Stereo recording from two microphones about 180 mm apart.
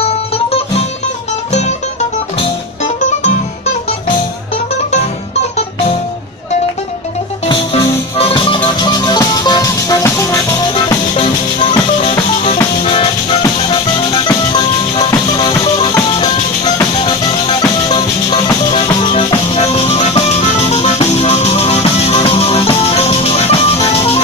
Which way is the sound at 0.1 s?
35° left (ahead or behind).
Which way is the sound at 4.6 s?
35° left (ahead or behind).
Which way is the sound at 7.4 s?
30° left (ahead or behind).